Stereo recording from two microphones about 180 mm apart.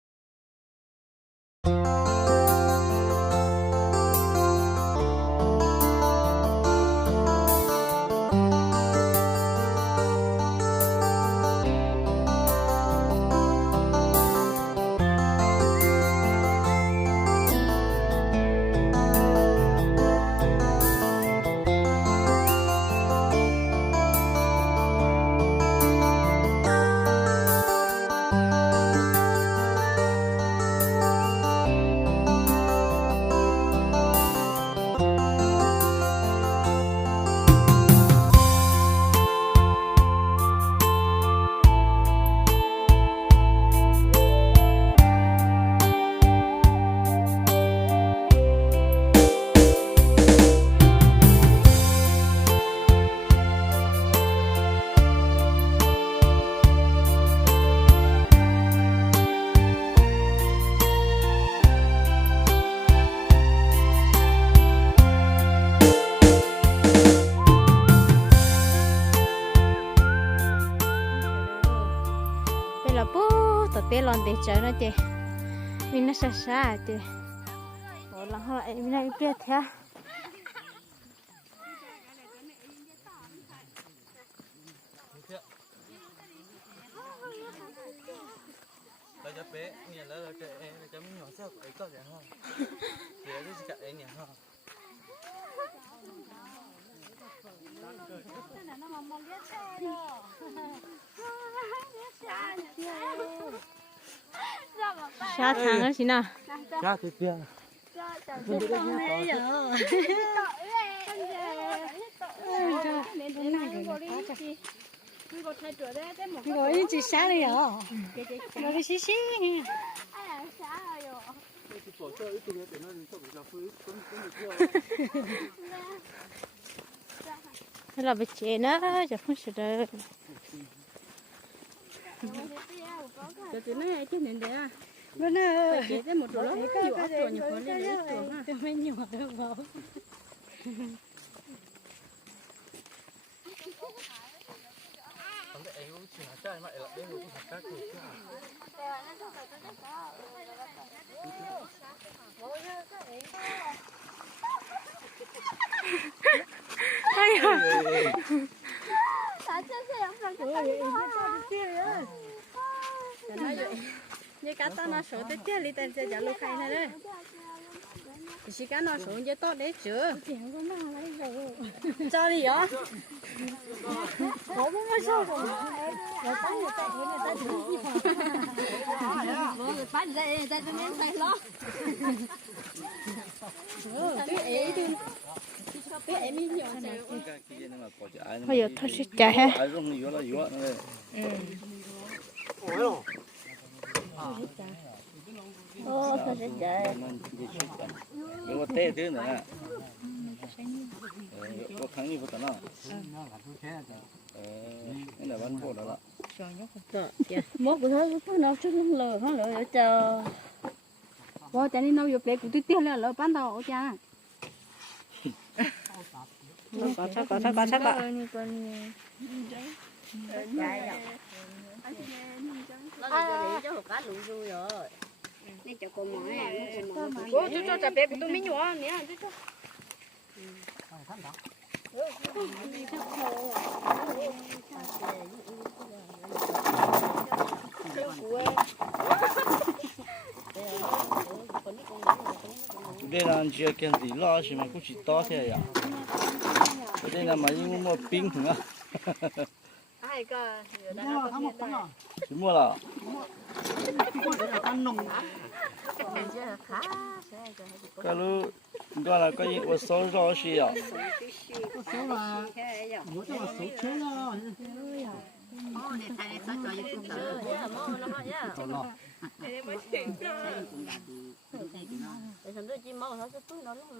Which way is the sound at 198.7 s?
75° left (ahead or behind).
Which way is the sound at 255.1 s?
40° left (ahead or behind).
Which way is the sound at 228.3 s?
45° left (ahead or behind).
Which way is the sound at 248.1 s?
70° left (ahead or behind).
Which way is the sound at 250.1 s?
40° left (ahead or behind).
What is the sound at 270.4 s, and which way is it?
Speech, 25° left (ahead or behind).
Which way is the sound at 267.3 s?
30° left (ahead or behind).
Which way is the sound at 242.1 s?
5° left (ahead or behind).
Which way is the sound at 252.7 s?
25° left (ahead or behind).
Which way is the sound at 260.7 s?
35° left (ahead or behind).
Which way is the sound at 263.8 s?
25° left (ahead or behind).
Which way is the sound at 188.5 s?
15° left (ahead or behind).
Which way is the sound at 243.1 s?
70° left (ahead or behind).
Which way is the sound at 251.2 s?
25° left (ahead or behind).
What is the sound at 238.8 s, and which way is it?
Dog, 15° left (ahead or behind).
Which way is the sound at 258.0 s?
60° left (ahead or behind).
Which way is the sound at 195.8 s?
35° right (ahead or behind).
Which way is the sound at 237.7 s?
15° left (ahead or behind).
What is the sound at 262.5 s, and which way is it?
Speech, 45° left (ahead or behind).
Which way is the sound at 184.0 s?
50° right (ahead or behind).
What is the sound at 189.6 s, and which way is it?
Speech, 75° left (ahead or behind).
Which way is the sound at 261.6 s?
20° left (ahead or behind).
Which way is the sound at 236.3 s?
15° left (ahead or behind).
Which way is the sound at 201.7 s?
20° left (ahead or behind).